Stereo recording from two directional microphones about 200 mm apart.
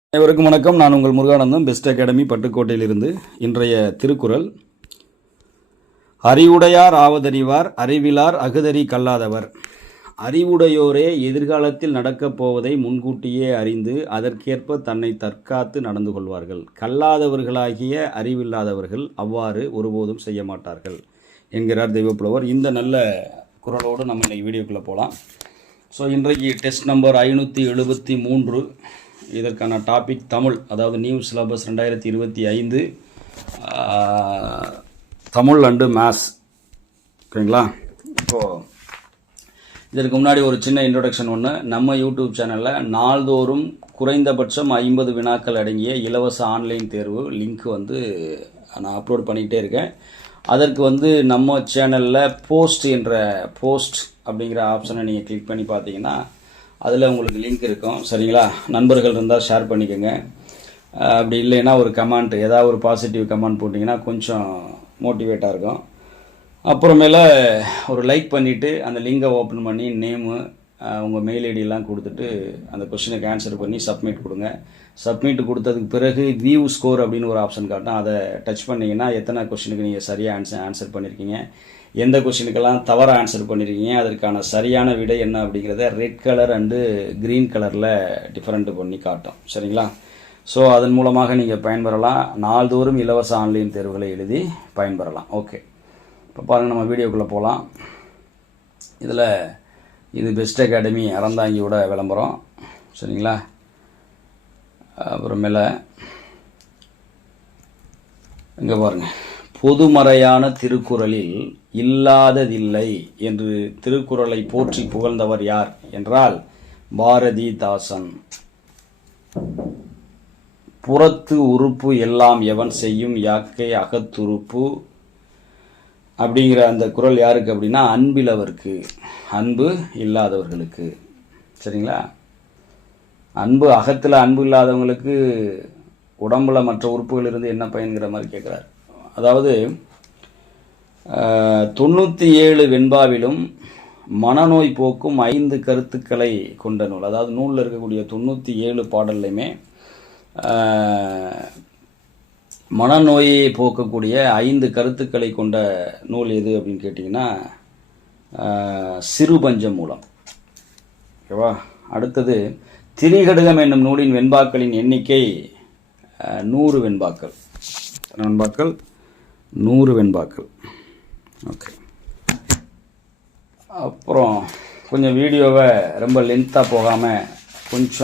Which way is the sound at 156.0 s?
25° right (ahead or behind).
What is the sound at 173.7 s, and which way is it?
Speech, 15° right (ahead or behind).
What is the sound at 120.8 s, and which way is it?
Speech, 15° right (ahead or behind).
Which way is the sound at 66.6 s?
30° right (ahead or behind).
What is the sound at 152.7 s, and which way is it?
Speech, 20° right (ahead or behind).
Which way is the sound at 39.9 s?
20° right (ahead or behind).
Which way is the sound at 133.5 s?
15° right (ahead or behind).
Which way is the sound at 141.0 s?
25° right (ahead or behind).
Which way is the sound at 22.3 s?
10° right (ahead or behind).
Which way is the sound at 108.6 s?
25° right (ahead or behind).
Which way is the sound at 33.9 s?
35° right (ahead or behind).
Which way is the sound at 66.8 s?
30° right (ahead or behind).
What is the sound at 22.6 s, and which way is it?
Speech, 30° right (ahead or behind).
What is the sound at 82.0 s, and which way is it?
Speech, 25° right (ahead or behind).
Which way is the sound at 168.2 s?
10° right (ahead or behind).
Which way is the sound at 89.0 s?
30° right (ahead or behind).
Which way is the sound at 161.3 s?
15° right (ahead or behind).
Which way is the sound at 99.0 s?
15° right (ahead or behind).